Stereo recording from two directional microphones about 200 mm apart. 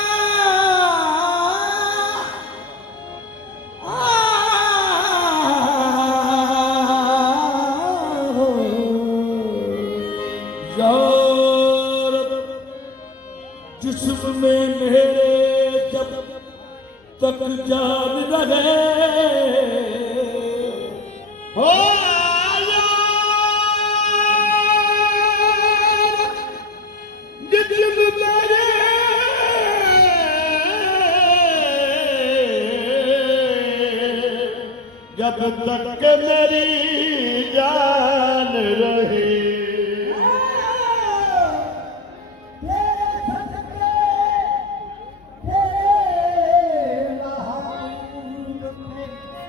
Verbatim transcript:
जिस्म में मेरे जब तक जान रहे हो जिस्म मेरे जब तक मेरी जान रहे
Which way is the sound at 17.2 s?
20° left (ahead or behind).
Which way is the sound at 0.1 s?
25° left (ahead or behind).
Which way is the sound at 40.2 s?
40° right (ahead or behind).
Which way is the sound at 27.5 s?
50° left (ahead or behind).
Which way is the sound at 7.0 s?
25° left (ahead or behind).